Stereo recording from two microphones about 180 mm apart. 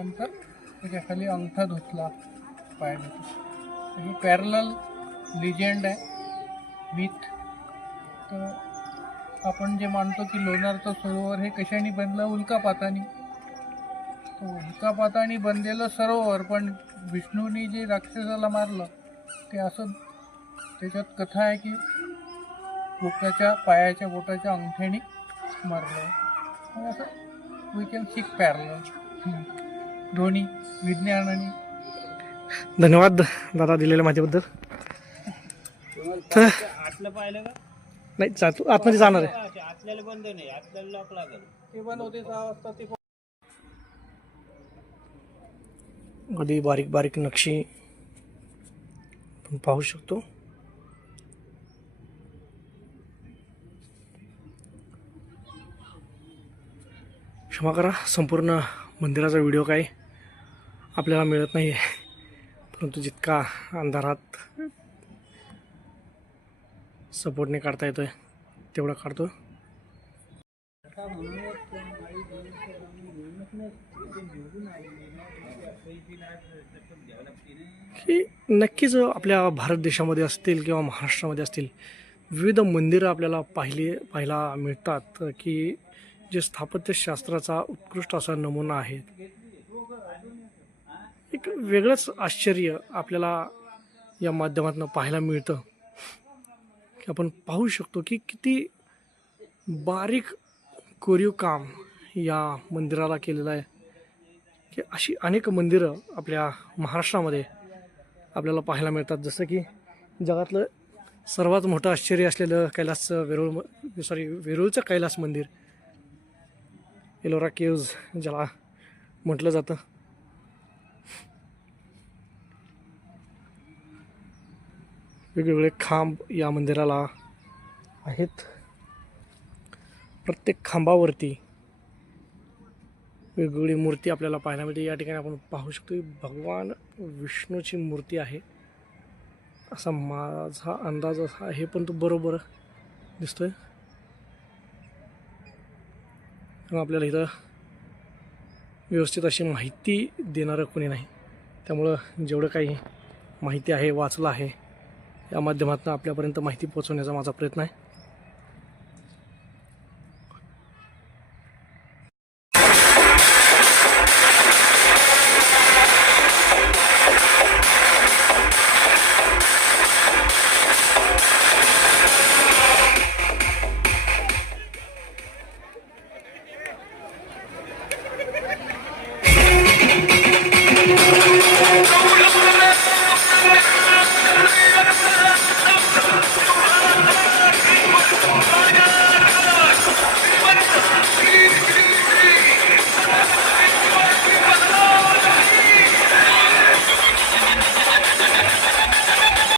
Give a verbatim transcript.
नंतर त्याच्या खाली अंगठा धुतला पाय धुतला. ही पॅरलल लिजेंड आहे विथ. तर आपण जे मानतो की लोणारचं सरोवर हे कशाने बनलं, उल्कापाताने. तो उल्कापाताने बनलेलं सरोवर, पण विष्णूने जे राक्षसाला मारलं ते असं त्याच्यात कथा आहे की बोटाच्या पायाच्या बोटाच्या अंगठ्याने मारलं. असं वी कॅन सीक पॅरलल दोन्ही विज्ञानाने. धन्यवाद दादा दिलेल्या माहितीबद्दल. आतलं पाहिलं का? नाही, जातो आतमध्ये जाणार आहे. आतल्याला बंद नाही, आतल्याला लॉक लागेल. ते बंद होते सहा वाजता. ते अगदी बारीक बारीक नक्षी आपण पाहू शकतो. क्षमा करा, संपूर्ण मंदिराचा व्हिडिओ काही आपल्याला मिळत नाही आहे, परंतु जितका अंधारात सपोर्टने काढता येतोय तेवढा काढतो. की नक्कीच आपल्या भारत देशामध्ये असतील किंवा महाराष्ट्रामध्ये असतील विविध मंदिरं आपल्याला पाहिली पाहायला मिळतात की जे स्थापत्यशास्त्राचा उत्कृष्ट असा नमुना आहे. एक वेगळंच आश्चर्य आपल्याला या माध्यमातून पाहायला मिळतं की आपण पाहू शकतो की किती बारीक कोरीव काम या मंदिराला केलेलं आहे. की अशी अनेक मंदिरं आपल्या महाराष्ट्रामध्ये आपल्याला पाहायला मिळतात. जसं की जगातलं सर्वात मोठं आश्चर्य असलेलं कैलास वेरूळ सॉरी वेरूळचं कैलास मंदिर, एलोरा केव्ज ज्याला म्हटलं जातं. वेगवेगळे खांब या मंदिराला आहेत. प्रत्येक खांबावरती वेगवेगळी मूर्ती आपल्याला पाहायला मिळते. या ठिकाणी आपण पाहू शकतो की भगवान विष्णूची मूर्ती आहे असा माझा अंदाज आहे, पण तो बरोबर दिसतोय. आपल्याला इथं व्यवस्थित अशी माहिती देणारं कोणी नाही, त्यामुळं जेवढं काही माहिती आहे वाचलं आहे या माध्यमातून आपल्यापर्यंत माहिती पोहोचवण्याचा माझा प्रयत्न आहे.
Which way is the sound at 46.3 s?
Centre (ahead or behind).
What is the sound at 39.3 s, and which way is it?
Speech, 40° right (ahead or behind).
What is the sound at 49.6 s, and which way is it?
Speech, 5° left (ahead or behind).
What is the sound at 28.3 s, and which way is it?
Speech, 5° left (ahead or behind).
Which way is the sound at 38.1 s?
Centre (ahead or behind).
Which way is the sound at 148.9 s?
Centre (ahead or behind).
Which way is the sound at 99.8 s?
Centre (ahead or behind).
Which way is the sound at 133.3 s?
5° left (ahead or behind).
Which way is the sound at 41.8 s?
30° right (ahead or behind).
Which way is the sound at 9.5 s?
5° left (ahead or behind).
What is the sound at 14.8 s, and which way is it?
Speech, 5° left (ahead or behind).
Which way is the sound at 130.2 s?
Centre (ahead or behind).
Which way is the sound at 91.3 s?
5° left (ahead or behind).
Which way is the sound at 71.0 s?
45° right (ahead or behind).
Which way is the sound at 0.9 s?
5° left (ahead or behind).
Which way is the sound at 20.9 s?
5° left (ahead or behind).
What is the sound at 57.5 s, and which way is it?
Speech, centre (ahead or behind).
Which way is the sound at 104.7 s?
Centre (ahead or behind).